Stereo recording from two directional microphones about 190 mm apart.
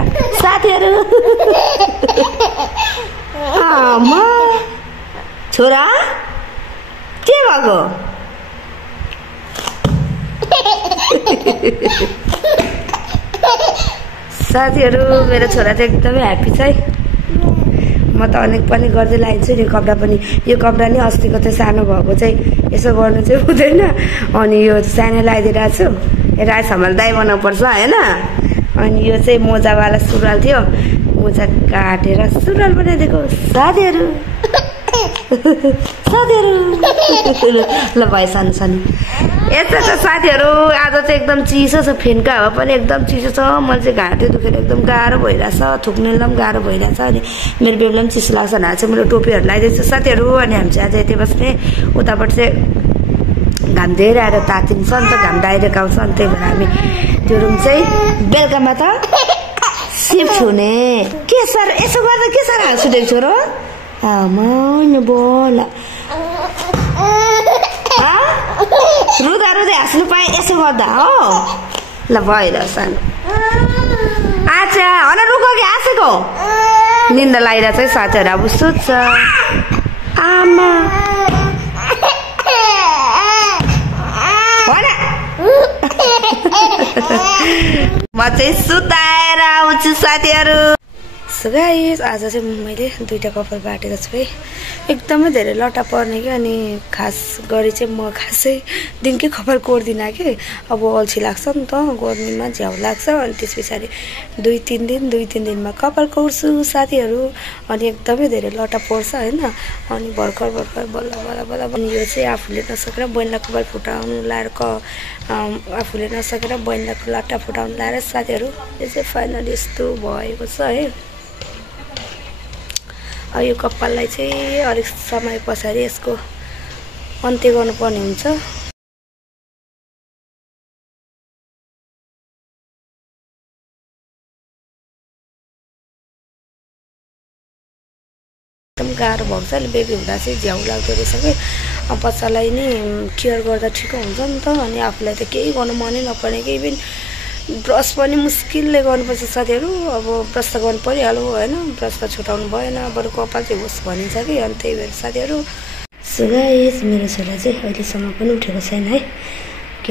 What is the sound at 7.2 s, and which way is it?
Speech, 40° right (ahead or behind).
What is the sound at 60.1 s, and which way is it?
A woman's voice, 45° right (ahead or behind).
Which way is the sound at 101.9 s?
15° left (ahead or behind).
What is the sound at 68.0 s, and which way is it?
Babbling, 30° right (ahead or behind).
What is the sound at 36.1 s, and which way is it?
Speech, 25° right (ahead or behind).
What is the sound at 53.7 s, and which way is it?
Speech, 10° right (ahead or behind).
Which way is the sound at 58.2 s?
40° right (ahead or behind).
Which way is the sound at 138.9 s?
10° left (ahead or behind).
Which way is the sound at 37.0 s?
50° right (ahead or behind).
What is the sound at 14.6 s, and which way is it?
Speech, 10° right (ahead or behind).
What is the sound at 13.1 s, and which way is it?
Laughter, 60° right (ahead or behind).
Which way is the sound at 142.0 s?
5° left (ahead or behind).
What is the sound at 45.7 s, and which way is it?
Speech, 25° right (ahead or behind).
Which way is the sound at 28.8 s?
Centre (ahead or behind).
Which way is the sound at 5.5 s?
35° right (ahead or behind).